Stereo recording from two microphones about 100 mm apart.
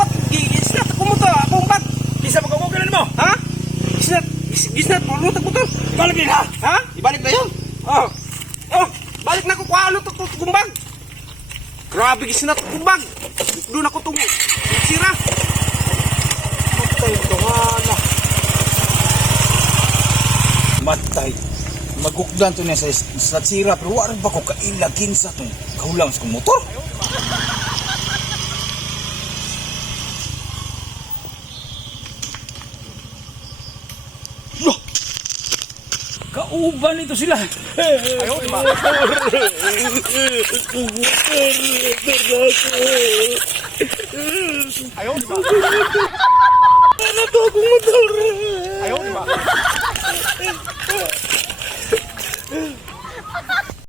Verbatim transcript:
Gisnat ako mo to, akong bag. Isa magkakugalan mo? Ha? Gisnat, gisnat, malutag mo to. Ibalik din ha? Ha? Ibalik na yun? Oh. Oh, balik na ko kung ano to, kumbag. Grabe gisnat, kumbag. Doon ako itong sira. Matay ito nga na. Matay. Magukdan to niya sa sira, pero wala ba ko kailagin sa itong kahulang sa kong motor? Kauban ito sila. Ayaw, di ba? Ayaw, di ba? Ano to akong motor? Ayaw, di ba?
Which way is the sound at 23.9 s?
30° left (ahead or behind).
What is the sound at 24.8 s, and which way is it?
Speech, 90° left.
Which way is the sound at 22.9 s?
20° left (ahead or behind).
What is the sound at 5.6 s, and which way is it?
Speech, 15° right (ahead or behind).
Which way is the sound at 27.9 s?
Centre (ahead or behind).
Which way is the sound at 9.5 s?
Centre (ahead or behind).